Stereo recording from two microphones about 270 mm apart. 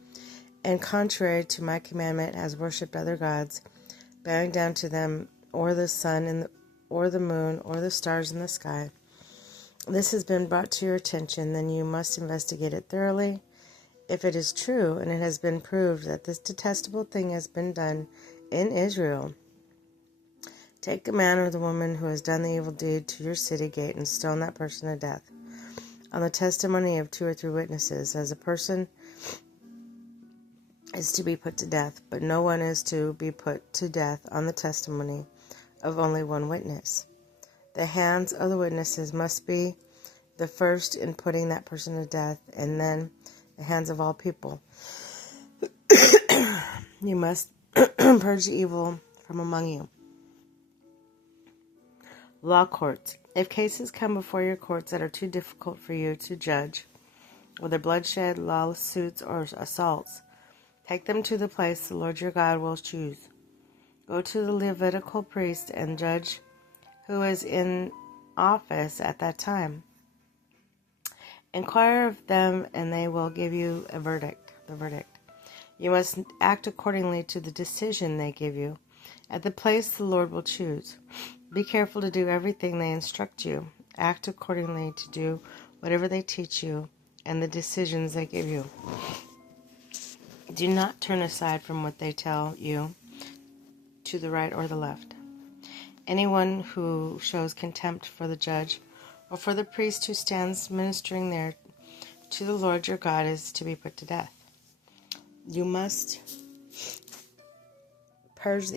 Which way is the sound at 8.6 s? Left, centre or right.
Left.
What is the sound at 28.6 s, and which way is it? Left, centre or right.
Speech, centre.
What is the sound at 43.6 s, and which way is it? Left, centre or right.
Speech, centre.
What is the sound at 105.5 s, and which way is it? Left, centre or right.
Speech, left.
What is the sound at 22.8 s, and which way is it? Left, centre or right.
Speech, centre.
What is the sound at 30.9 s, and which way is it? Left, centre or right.
Speech, centre.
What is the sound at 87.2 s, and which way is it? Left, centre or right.
Speech, centre.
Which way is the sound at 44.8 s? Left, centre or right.
Centre.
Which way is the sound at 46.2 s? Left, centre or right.
Centre.